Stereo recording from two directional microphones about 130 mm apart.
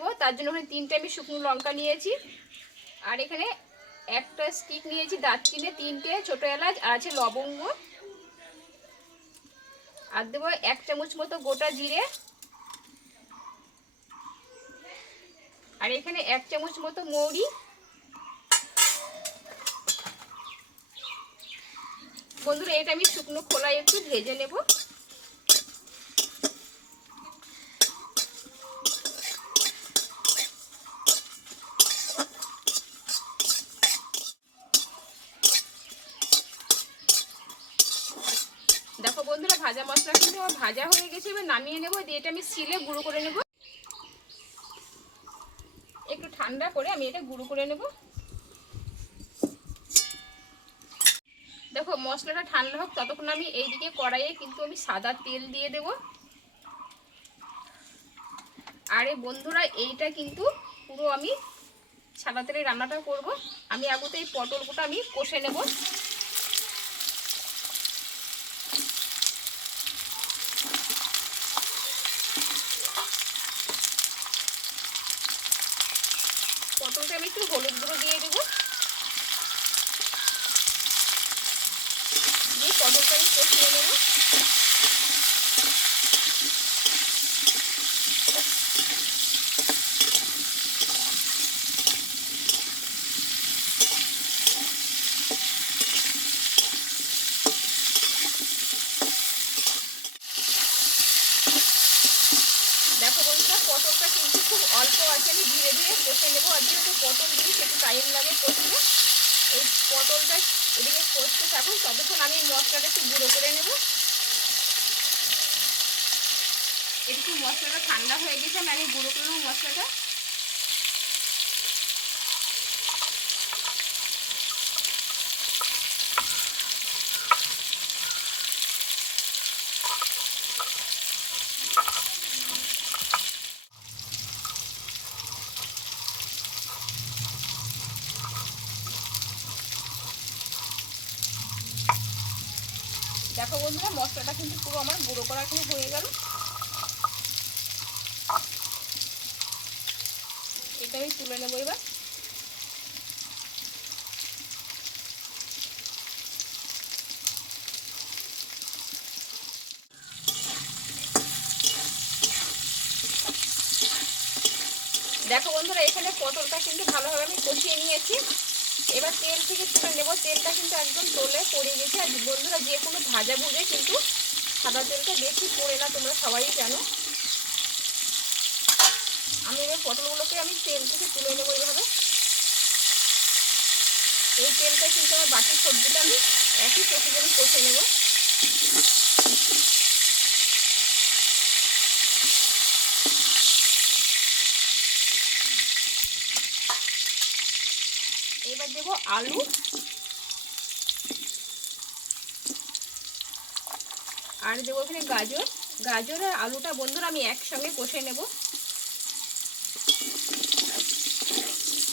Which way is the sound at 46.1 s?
50° left (ahead or behind).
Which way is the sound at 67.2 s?
10° left (ahead or behind).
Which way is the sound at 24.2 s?
10° right (ahead or behind).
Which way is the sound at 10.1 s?
15° right (ahead or behind).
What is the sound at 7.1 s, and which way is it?
Speech, 5° right (ahead or behind).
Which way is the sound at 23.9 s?
5° right (ahead or behind).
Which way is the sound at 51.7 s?
15° right (ahead or behind).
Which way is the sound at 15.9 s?
10° right (ahead or behind).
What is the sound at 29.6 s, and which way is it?
Cutlery, 5° left (ahead or behind).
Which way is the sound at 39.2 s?
5° right (ahead or behind).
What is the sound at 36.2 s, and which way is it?
Cutlery, 10° left (ahead or behind).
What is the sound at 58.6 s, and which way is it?
Speech, 10° right (ahead or behind).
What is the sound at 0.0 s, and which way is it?
Speech, 15° right (ahead or behind).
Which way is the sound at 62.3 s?
10° right (ahead or behind).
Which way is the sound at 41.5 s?
5° right (ahead or behind).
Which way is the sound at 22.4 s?
10° right (ahead or behind).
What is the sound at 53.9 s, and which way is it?
Speech, 5° right (ahead or behind).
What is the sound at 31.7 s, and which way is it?
Cutlery, 5° left (ahead or behind).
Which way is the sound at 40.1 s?
10° left (ahead or behind).